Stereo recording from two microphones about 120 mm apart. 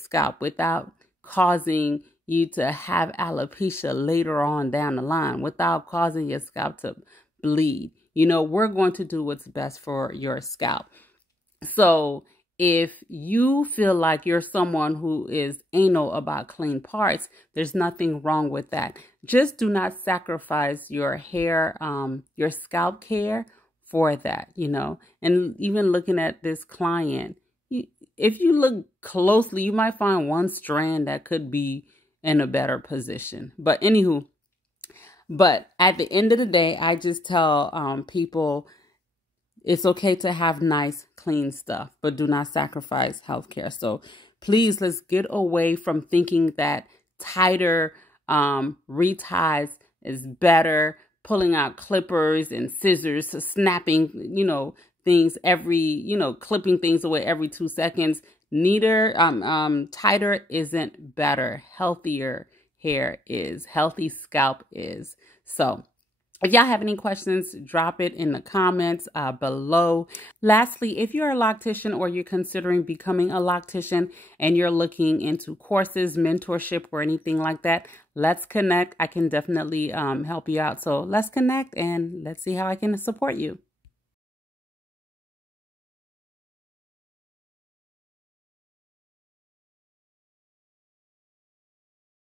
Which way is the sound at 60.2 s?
15° left (ahead or behind).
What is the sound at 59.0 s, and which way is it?
Speech, 35° left (ahead or behind).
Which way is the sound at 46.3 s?
15° left (ahead or behind).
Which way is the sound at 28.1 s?
15° left (ahead or behind).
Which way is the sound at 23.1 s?
20° left (ahead or behind).